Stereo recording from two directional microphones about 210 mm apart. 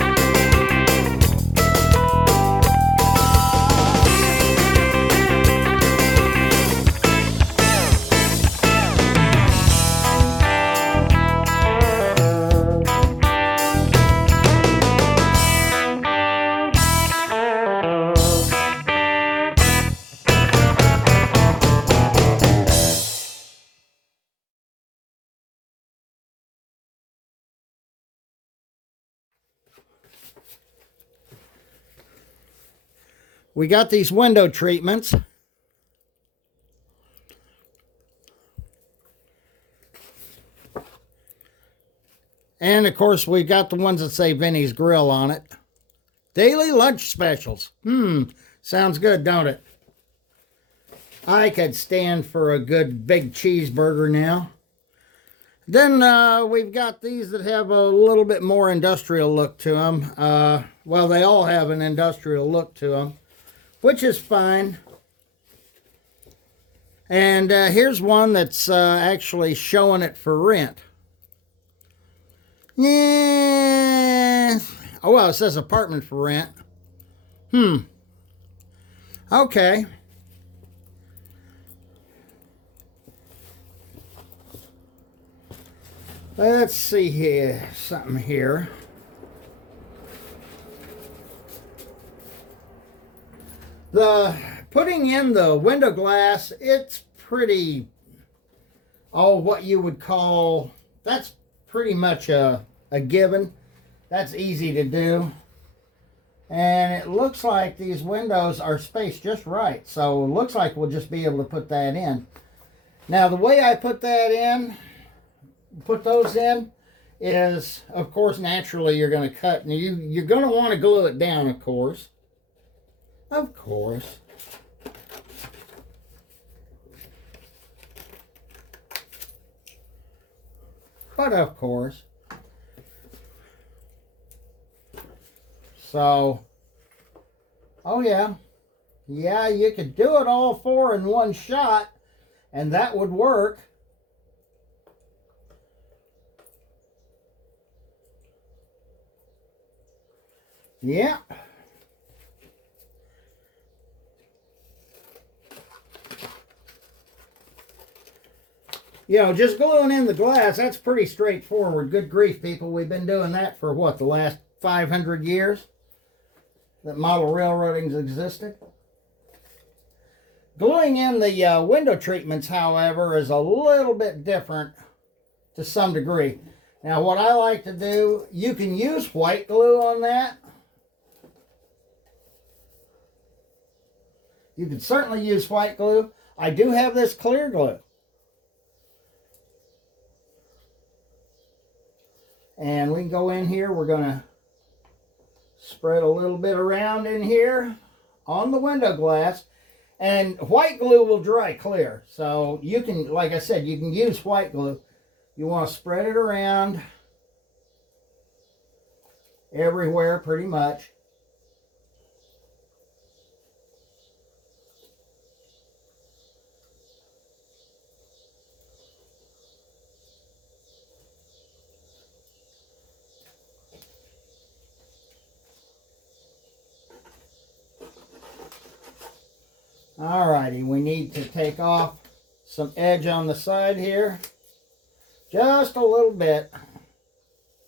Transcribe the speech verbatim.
We got these window treatments. And of course, we got the ones that say Vinny's Grill on it. Daily lunch specials. Hmm, sounds good, don't it? I could stand for a good big cheeseburger now. Then uh, we've got these that have a little bit more industrial look to them. Uh, well, they all have an industrial look to them, which is fine. And uh, here's one that's uh, actually showing it for rent. Yeah. Oh, well, it says apartment for rent. Hmm. Okay. Let's see here. Something here. The putting in the window glass, it's pretty, oh, what you would call, that's pretty much a, a given. That's easy to do. And it looks like these windows are spaced just right. So it looks like we'll just be able to put that in. Now, the way I put that in, put those in, is, of course, naturally you're going to cut. And you, you're going to want to glue it down, of course. Of course. But of course. So, oh yeah. Yeah, you could do it all four in one shot, and that would work. Yeah. You know, just gluing in the glass, that's pretty straightforward. Good grief, people. We've been doing that for, what, the last five hundred years that model railroading's existed? Gluing in the uh, window treatments, however, is a little bit different to some degree. Now, what I like to do, you can use white glue on that. You can certainly use white glue. I do have this clear glue. And we can go in here. We're going to spread a little bit around in here on the window glass. And white glue will dry clear. So you can, like I said, you can use white glue. You want to spread it around everywhere pretty much. Alrighty, we need to take off some edge on the side here. Just a little bit.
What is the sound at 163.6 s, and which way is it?
Speech, 60° left (ahead or behind).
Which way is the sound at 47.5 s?
45° left (ahead or behind).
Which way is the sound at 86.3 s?
60° left (ahead or behind).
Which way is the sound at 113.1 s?
30° left (ahead or behind).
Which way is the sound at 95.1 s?
60° left (ahead or behind).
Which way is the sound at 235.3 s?
30° left (ahead or behind).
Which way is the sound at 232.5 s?
30° left (ahead or behind).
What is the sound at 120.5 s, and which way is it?
Speech, 60° left (ahead or behind).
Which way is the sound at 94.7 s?
60° left (ahead or behind).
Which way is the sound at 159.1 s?
45° left (ahead or behind).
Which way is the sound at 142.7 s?
30° left (ahead or behind).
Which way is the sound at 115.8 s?
25° left (ahead or behind).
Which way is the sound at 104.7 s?
30° left (ahead or behind).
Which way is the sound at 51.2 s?
55° left (ahead or behind).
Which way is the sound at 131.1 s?
45° left (ahead or behind).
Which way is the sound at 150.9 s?
40° left (ahead or behind).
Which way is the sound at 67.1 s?
55° left (ahead or behind).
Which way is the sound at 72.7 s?
45° left (ahead or behind).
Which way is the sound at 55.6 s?
50° left (ahead or behind).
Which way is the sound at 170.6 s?
30° left (ahead or behind).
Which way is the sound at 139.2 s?
30° left (ahead or behind).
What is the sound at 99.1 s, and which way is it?
Speech, 60° left (ahead or behind).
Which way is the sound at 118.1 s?
30° left (ahead or behind).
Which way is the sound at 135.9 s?
35° left (ahead or behind).